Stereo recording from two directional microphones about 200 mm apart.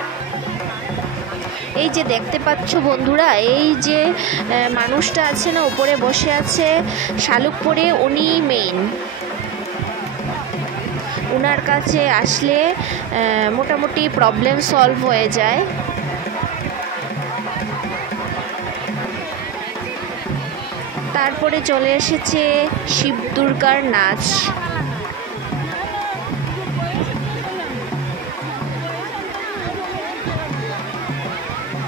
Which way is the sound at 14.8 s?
45° right (ahead or behind).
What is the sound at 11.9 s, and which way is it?
Speech, 40° right (ahead or behind).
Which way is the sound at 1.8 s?
35° right (ahead or behind).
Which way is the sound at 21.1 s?
40° right (ahead or behind).